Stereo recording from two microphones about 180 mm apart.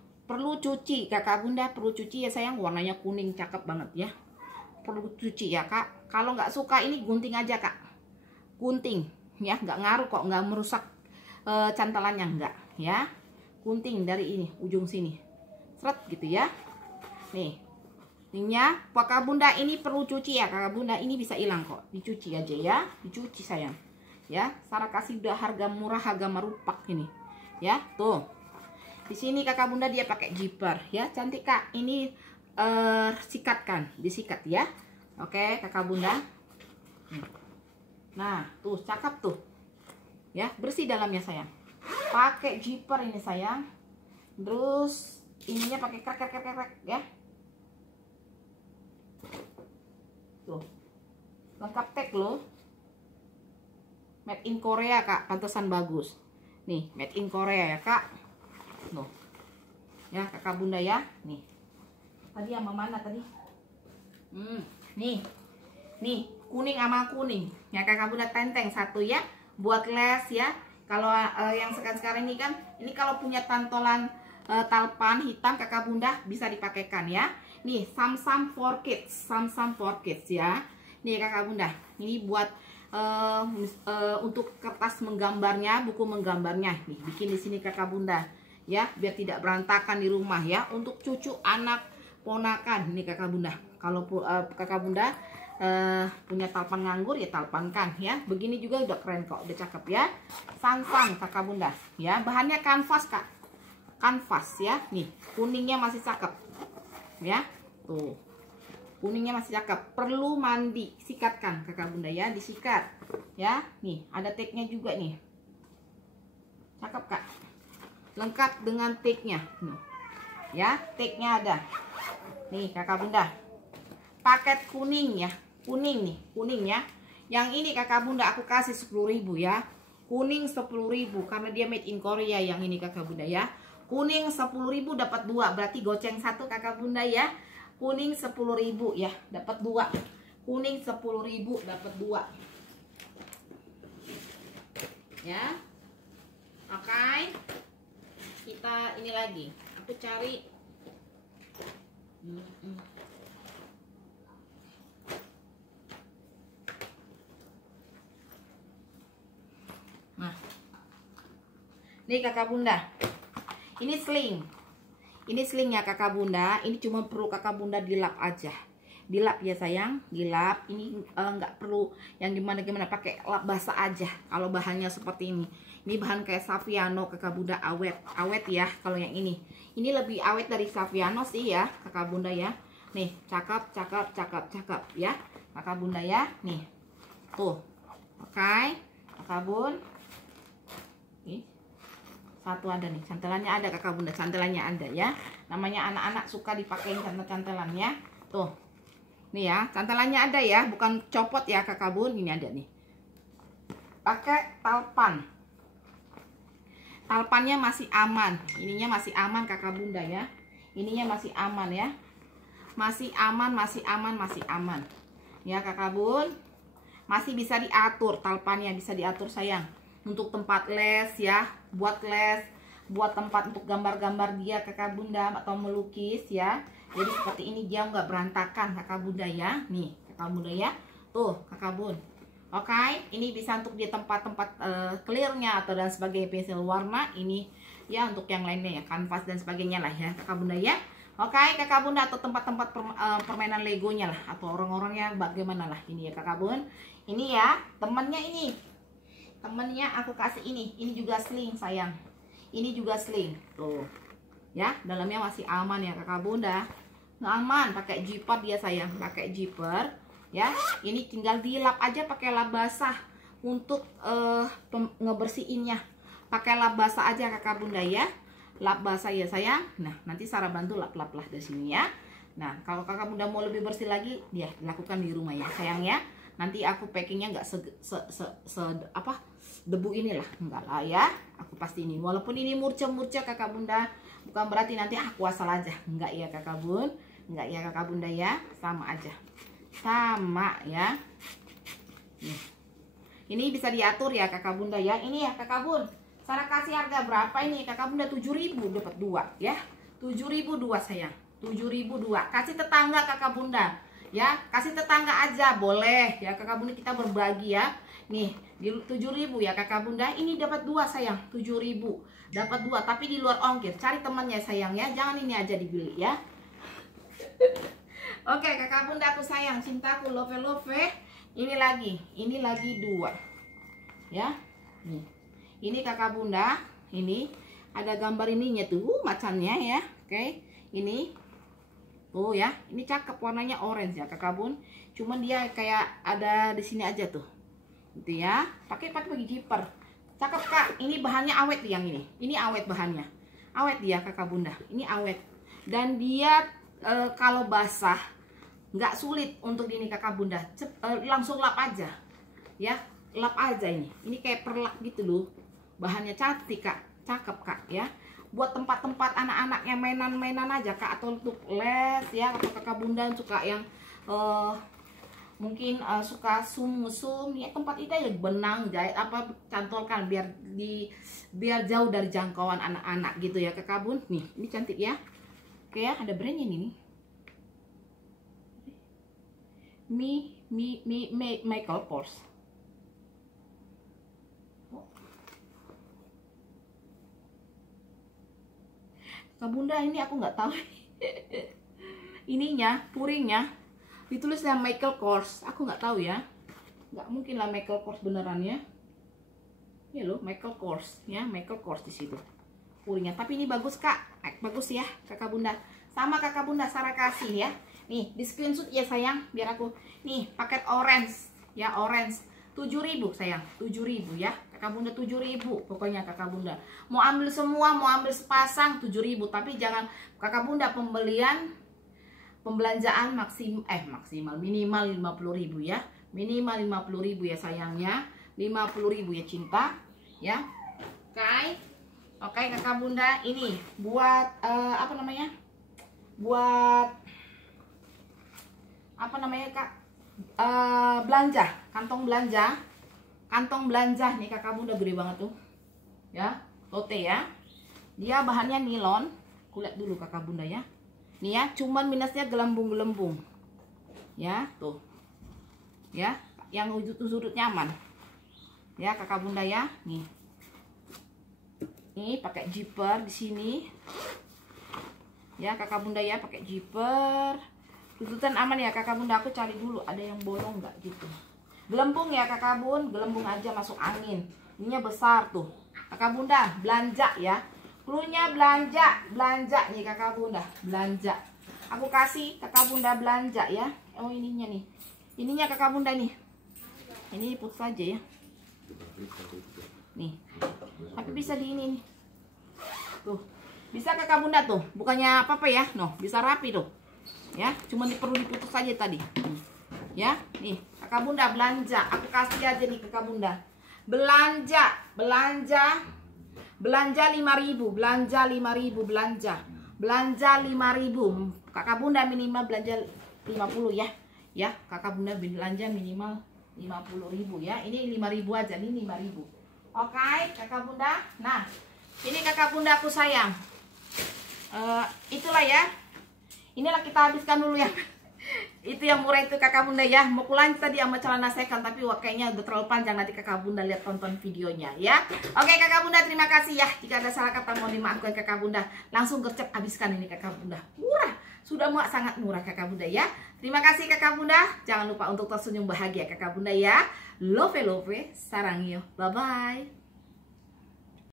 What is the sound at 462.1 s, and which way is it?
Speech, 10° right (ahead or behind).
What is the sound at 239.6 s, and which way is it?
A woman's voice, 10° right (ahead or behind).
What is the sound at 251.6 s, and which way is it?
A woman's voice, 10° right (ahead or behind).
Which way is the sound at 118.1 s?
15° right (ahead or behind).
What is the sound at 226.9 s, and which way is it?
Speech, 10° left (ahead or behind).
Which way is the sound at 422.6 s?
10° right (ahead or behind).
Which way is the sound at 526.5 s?
5° right (ahead or behind).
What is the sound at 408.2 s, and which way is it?
A woman's voice, 20° left (ahead or behind).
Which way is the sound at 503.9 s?
10° right (ahead or behind).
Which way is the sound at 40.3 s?
10° right (ahead or behind).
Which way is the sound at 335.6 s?
5° right (ahead or behind).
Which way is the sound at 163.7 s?
15° right (ahead or behind).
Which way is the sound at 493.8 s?
10° right (ahead or behind).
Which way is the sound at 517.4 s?
10° right (ahead or behind).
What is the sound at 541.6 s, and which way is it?
A woman's voice, 10° right (ahead or behind).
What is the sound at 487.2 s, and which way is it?
A woman's voice, 10° right (ahead or behind).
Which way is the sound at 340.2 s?
10° right (ahead or behind).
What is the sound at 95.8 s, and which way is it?
Speech, 15° right (ahead or behind).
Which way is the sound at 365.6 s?
10° right (ahead or behind).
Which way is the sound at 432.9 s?
Centre (ahead or behind).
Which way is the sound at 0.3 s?
10° right (ahead or behind).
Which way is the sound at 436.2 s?
5° right (ahead or behind).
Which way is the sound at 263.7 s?
10° right (ahead or behind).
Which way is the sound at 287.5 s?
10° right (ahead or behind).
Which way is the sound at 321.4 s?
10° right (ahead or behind).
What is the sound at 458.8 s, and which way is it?
Speech, 10° right (ahead or behind).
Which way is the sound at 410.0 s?
15° right (ahead or behind).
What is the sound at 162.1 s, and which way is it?
A woman's voice, centre (ahead or behind).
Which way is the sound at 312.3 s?
10° right (ahead or behind).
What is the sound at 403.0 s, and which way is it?
A woman's voice, 10° right (ahead or behind).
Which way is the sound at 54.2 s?
15° right (ahead or behind).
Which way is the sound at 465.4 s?
10° right (ahead or behind).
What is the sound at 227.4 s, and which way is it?
A woman's voice, 10° right (ahead or behind).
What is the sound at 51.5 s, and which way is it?
A woman's voice, 10° right (ahead or behind).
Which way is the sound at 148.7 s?
30° left (ahead or behind).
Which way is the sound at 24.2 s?
10° right (ahead or behind).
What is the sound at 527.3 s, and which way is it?
A woman's voice, 15° right (ahead or behind).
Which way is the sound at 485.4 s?
15° right (ahead or behind).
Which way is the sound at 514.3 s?
10° right (ahead or behind).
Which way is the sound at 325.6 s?
10° right (ahead or behind).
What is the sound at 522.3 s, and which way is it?
A woman's voice, 5° right (ahead or behind).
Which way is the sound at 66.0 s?
10° right (ahead or behind).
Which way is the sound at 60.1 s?
15° right (ahead or behind).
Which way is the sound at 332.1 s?
10° right (ahead or behind).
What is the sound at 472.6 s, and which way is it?
Speech, 10° right (ahead or behind).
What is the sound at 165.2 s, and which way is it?
Speech, 15° right (ahead or behind).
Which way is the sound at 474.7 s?
10° right (ahead or behind).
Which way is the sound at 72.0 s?
10° right (ahead or behind).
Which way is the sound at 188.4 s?
15° right (ahead or behind).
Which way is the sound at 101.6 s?
15° right (ahead or behind).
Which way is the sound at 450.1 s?
10° right (ahead or behind).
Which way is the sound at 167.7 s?
15° right (ahead or behind).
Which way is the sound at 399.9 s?
10° right (ahead or behind).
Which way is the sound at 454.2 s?
10° right (ahead or behind).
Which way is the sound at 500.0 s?
15° right (ahead or behind).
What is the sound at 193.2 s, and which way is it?
A woman's voice, 10° right (ahead or behind).